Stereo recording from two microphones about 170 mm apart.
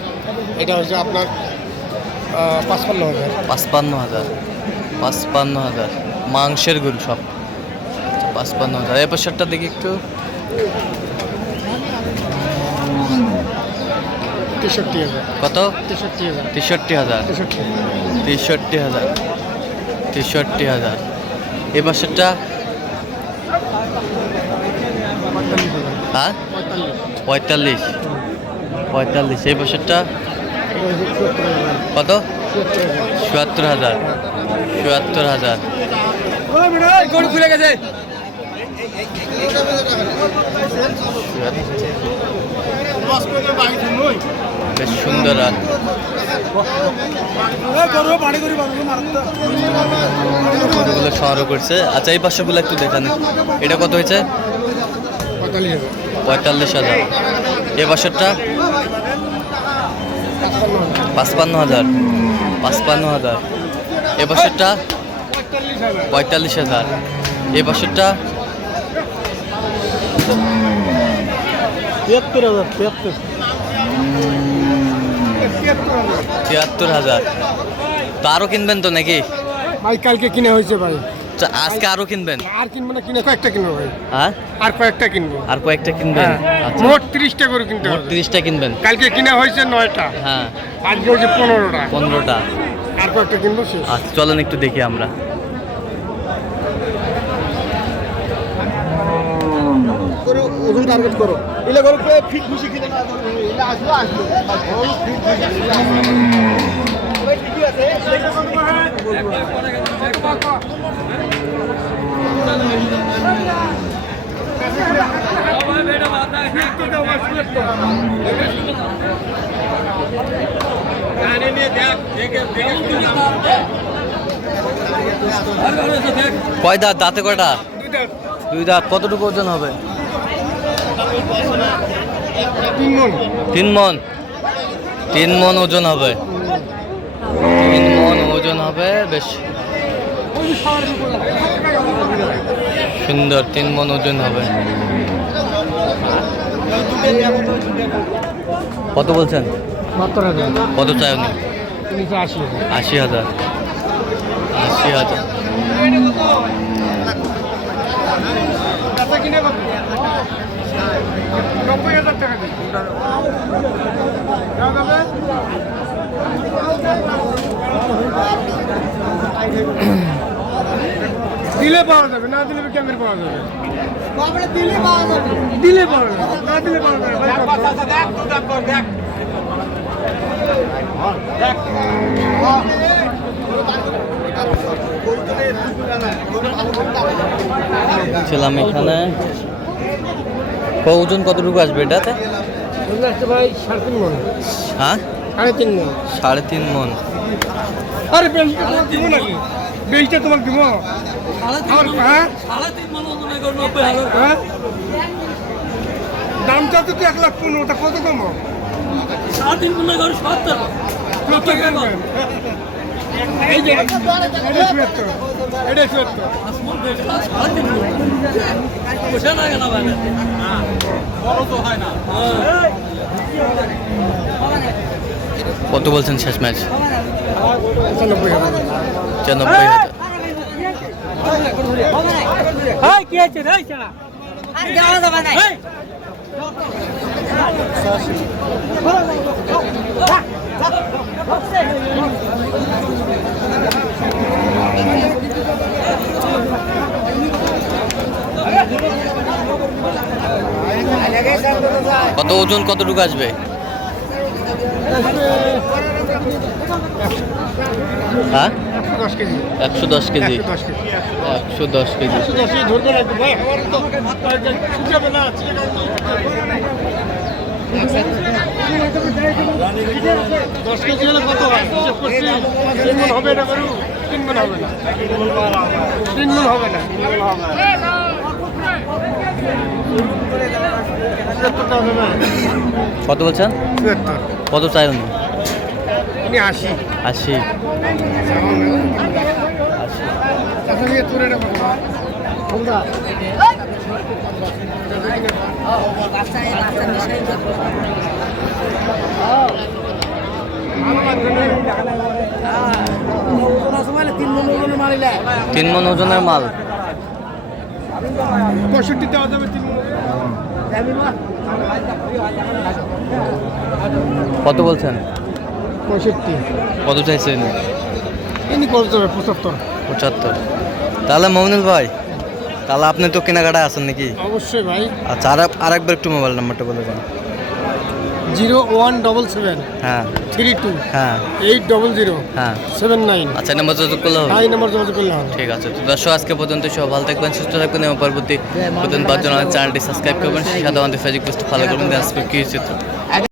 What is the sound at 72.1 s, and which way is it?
Speech, 40° left (ahead or behind).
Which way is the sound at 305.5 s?
15° right (ahead or behind).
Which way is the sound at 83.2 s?
25° right (ahead or behind).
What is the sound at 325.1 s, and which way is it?
A man's voice, 15° right (ahead or behind).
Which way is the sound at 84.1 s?
Centre (ahead or behind).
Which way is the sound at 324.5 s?
35° right (ahead or behind).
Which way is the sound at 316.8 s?
30° right (ahead or behind).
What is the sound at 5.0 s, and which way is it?
Speech, centre (ahead or behind).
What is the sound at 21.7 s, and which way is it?
Speech, 15° right (ahead or behind).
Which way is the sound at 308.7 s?
90° right.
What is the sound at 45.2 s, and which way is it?
A man's voice, 5° right (ahead or behind).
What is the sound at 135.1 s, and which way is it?
Speech, centre (ahead or behind).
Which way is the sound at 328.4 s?
30° right (ahead or behind).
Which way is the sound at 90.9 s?
10° right (ahead or behind).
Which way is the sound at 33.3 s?
Centre (ahead or behind).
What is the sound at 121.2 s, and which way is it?
Speech, 90° right.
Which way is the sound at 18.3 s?
10° left (ahead or behind).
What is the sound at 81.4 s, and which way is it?
Speech, 5° left (ahead or behind).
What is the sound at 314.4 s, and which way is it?
A man's voice, 10° right (ahead or behind).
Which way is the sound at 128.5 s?
5° right (ahead or behind).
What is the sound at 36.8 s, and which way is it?
A man's voice, 85° right.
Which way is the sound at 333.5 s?
Centre (ahead or behind).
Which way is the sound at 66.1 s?
Centre (ahead or behind).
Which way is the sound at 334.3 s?
30° right (ahead or behind).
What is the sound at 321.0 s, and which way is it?
A man's voice, 25° right (ahead or behind).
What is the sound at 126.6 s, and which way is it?
Speech, centre (ahead or behind).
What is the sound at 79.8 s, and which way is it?
Speech, 45° right (ahead or behind).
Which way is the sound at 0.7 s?
35° right (ahead or behind).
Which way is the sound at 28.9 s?
5° right (ahead or behind).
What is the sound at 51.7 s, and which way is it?
A man's voice, 5° left (ahead or behind).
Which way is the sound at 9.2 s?
10° right (ahead or behind).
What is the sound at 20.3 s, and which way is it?
Speech, centre (ahead or behind).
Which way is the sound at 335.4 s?
5° right (ahead or behind).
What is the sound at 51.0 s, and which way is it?
Speech, 20° right (ahead or behind).